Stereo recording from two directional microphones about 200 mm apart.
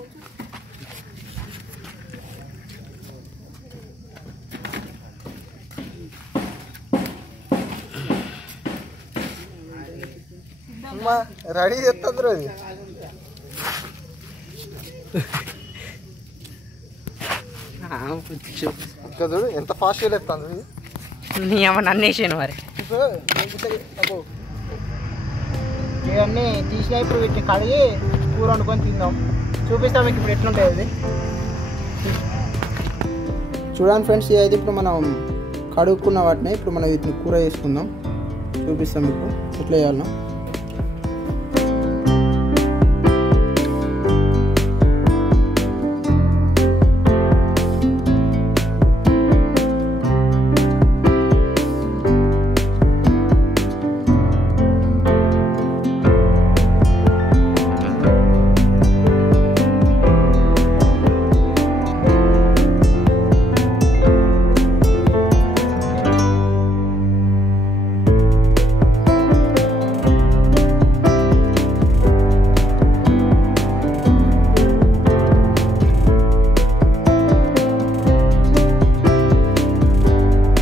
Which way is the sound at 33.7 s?
20° right (ahead or behind).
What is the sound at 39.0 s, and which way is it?
Speech, 10° right (ahead or behind).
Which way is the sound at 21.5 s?
Centre (ahead or behind).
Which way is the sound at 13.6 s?
15° right (ahead or behind).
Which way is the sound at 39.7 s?
25° right (ahead or behind).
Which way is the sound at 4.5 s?
60° right (ahead or behind).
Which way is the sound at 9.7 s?
45° right (ahead or behind).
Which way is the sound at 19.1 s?
10° left (ahead or behind).